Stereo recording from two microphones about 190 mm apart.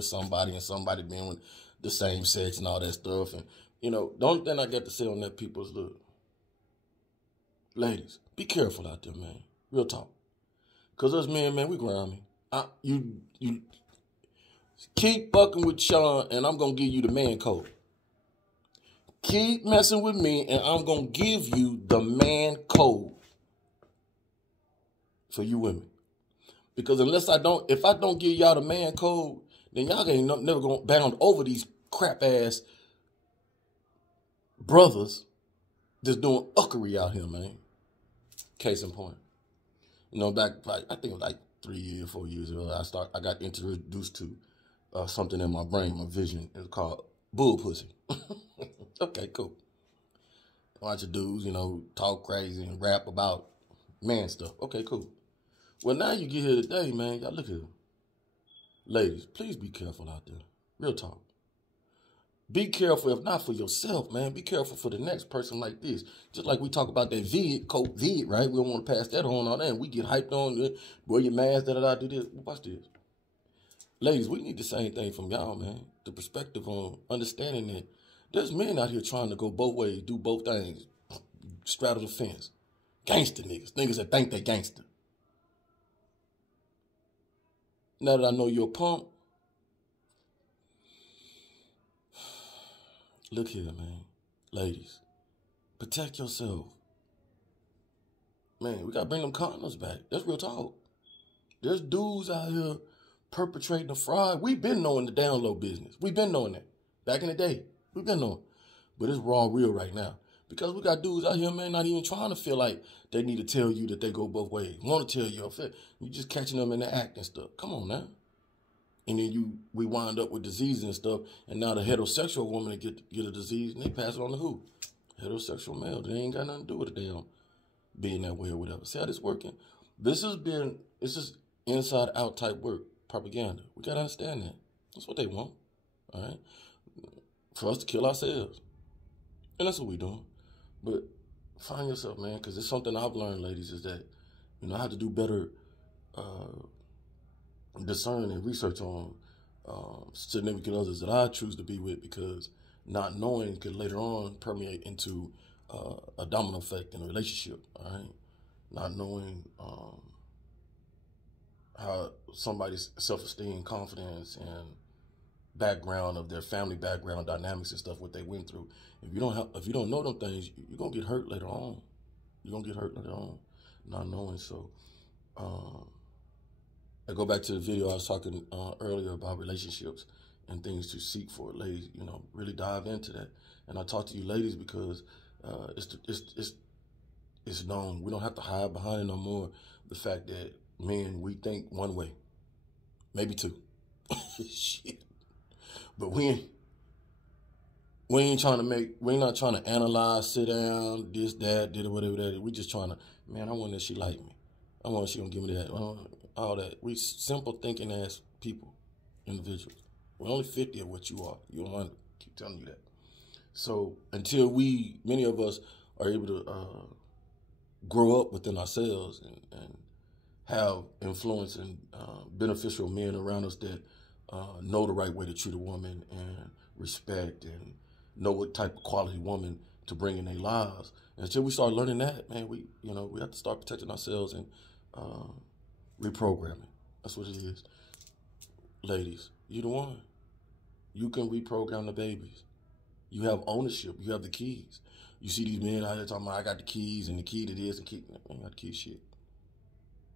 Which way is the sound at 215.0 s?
30° left (ahead or behind).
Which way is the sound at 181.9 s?
25° left (ahead or behind).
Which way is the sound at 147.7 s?
20° left (ahead or behind).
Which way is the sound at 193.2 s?
30° left (ahead or behind).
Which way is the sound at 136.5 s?
30° left (ahead or behind).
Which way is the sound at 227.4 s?
25° left (ahead or behind).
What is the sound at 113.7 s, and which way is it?
A man's voice, 25° left (ahead or behind).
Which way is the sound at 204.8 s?
30° left (ahead or behind).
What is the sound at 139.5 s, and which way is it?
Speech, 30° left (ahead or behind).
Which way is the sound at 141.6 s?
20° left (ahead or behind).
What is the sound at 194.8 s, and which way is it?
Speech, 30° left (ahead or behind).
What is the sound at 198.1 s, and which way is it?
Speech, 30° left (ahead or behind).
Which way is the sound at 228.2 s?
20° left (ahead or behind).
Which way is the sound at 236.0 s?
25° left (ahead or behind).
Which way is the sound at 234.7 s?
25° left (ahead or behind).